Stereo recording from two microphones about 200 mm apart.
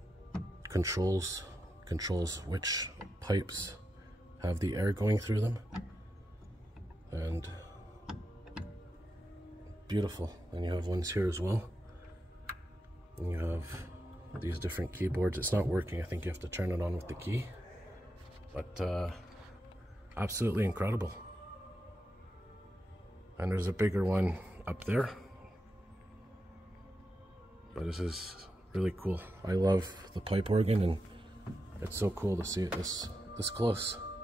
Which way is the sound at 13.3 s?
10° right (ahead or behind).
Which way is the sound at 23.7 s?
15° right (ahead or behind).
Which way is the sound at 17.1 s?
15° right (ahead or behind).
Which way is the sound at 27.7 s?
Centre (ahead or behind).